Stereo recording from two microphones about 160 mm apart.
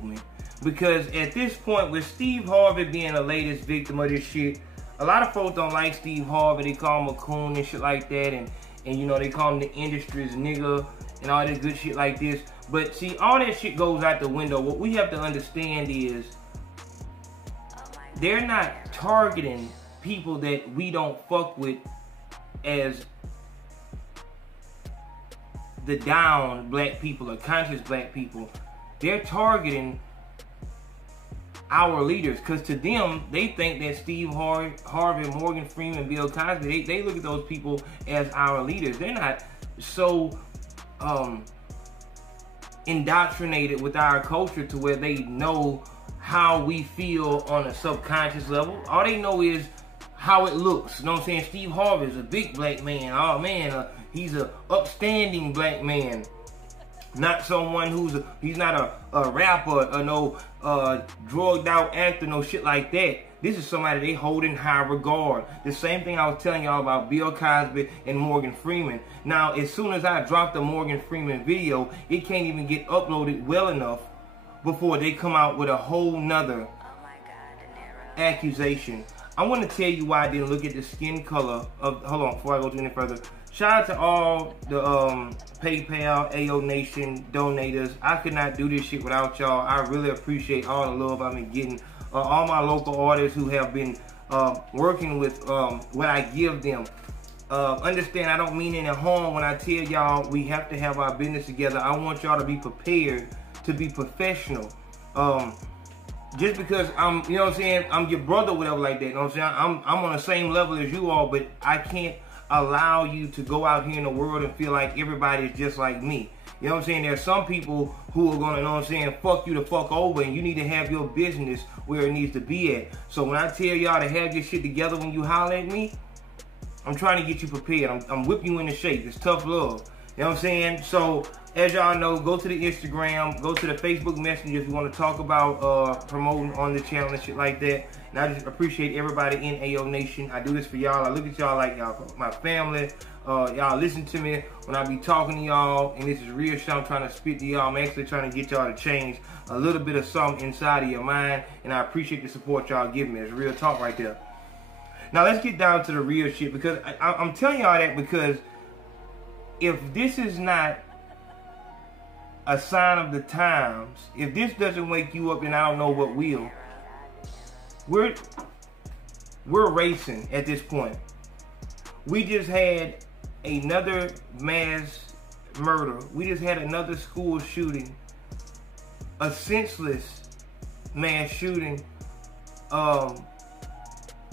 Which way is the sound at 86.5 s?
15° right (ahead or behind).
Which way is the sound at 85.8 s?
15° right (ahead or behind).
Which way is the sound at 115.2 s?
10° right (ahead or behind).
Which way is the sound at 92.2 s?
10° right (ahead or behind).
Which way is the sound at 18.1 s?
Centre (ahead or behind).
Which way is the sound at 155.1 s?
5° right (ahead or behind).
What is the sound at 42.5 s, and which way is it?
Speech, centre (ahead or behind).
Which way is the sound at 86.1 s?
Centre (ahead or behind).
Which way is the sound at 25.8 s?
5° right (ahead or behind).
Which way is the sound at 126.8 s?
15° right (ahead or behind).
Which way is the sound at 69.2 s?
10° right (ahead or behind).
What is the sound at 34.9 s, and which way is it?
Speech, 20° right (ahead or behind).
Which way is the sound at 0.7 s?
5° right (ahead or behind).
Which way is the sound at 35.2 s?
Centre (ahead or behind).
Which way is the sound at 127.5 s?
Centre (ahead or behind).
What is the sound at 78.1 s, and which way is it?
A man's voice, 10° right (ahead or behind).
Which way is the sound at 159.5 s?
10° right (ahead or behind).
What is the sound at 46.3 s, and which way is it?
A man's voice, centre (ahead or behind).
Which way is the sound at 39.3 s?
Centre (ahead or behind).